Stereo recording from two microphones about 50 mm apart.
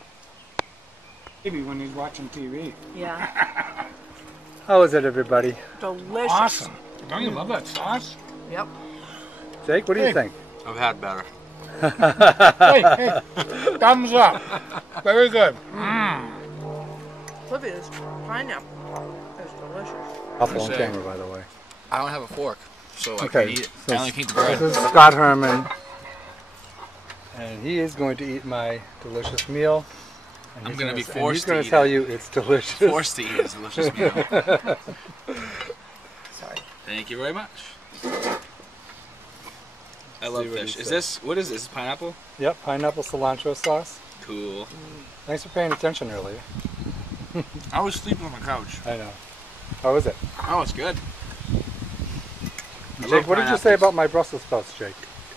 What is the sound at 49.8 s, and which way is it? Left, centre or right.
Speech, centre.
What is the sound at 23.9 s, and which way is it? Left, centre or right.
Speech, centre.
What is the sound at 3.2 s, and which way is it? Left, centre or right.
Speech, right.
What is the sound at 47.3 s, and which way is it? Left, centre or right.
Speech, centre.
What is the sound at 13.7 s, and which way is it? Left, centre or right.
Speech, right.